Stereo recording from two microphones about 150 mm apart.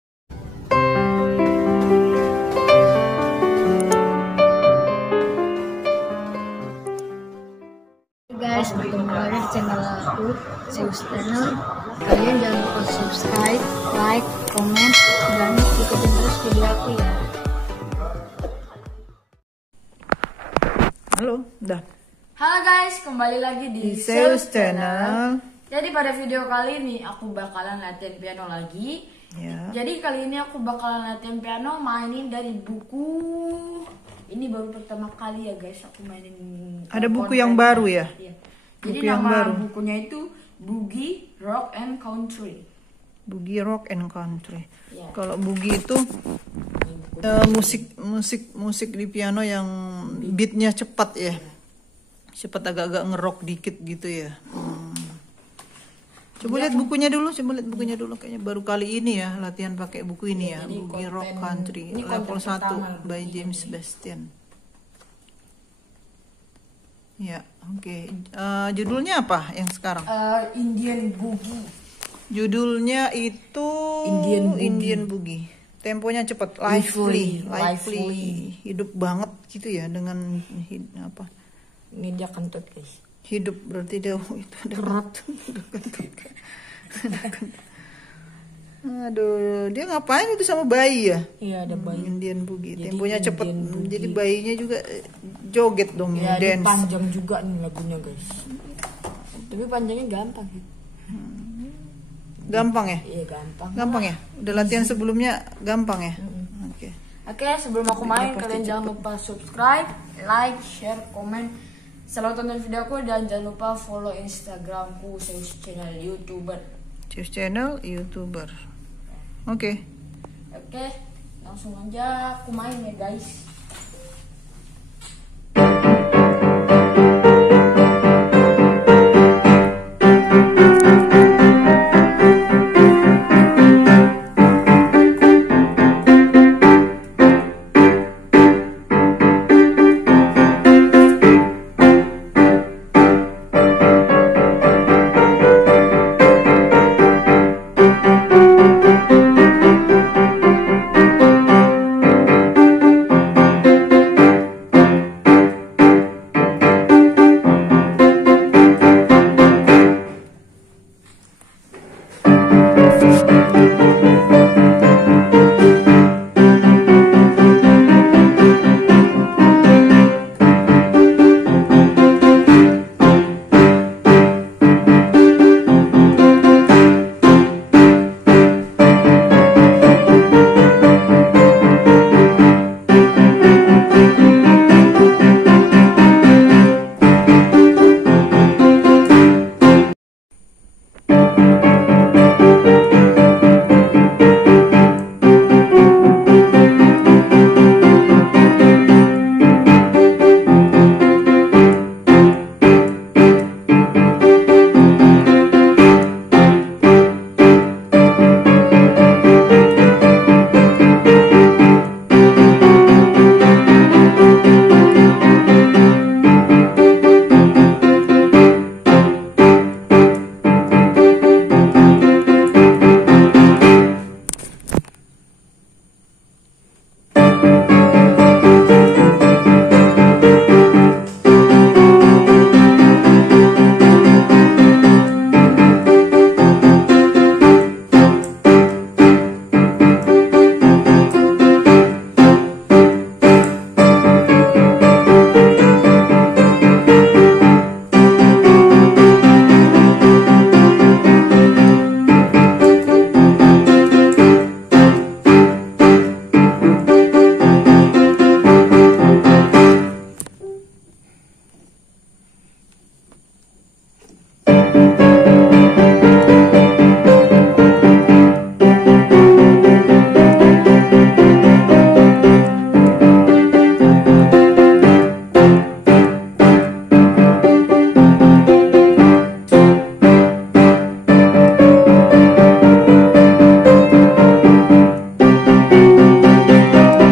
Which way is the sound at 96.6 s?
55° right (ahead or behind).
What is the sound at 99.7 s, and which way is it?
Speech, 50° right (ahead or behind).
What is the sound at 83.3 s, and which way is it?
A woman's voice, 5° left (ahead or behind).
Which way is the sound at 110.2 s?
Centre (ahead or behind).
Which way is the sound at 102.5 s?
5° left (ahead or behind).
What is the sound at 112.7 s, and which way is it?
Speech, centre (ahead or behind).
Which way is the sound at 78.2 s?
Centre (ahead or behind).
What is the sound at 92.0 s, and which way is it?
A woman's voice, 5° left (ahead or behind).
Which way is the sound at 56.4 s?
5° right (ahead or behind).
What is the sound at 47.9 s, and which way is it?
A man's voice, centre (ahead or behind).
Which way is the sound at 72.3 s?
Centre (ahead or behind).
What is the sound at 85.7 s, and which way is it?
A woman's voice, 5° left (ahead or behind).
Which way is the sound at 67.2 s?
Centre (ahead or behind).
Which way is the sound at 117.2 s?
5° left (ahead or behind).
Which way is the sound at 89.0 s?
5° left (ahead or behind).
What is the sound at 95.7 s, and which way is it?
A man's voice, 5° left (ahead or behind).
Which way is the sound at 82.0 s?
40° right (ahead or behind).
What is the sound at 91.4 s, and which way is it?
A woman's voice, 45° right (ahead or behind).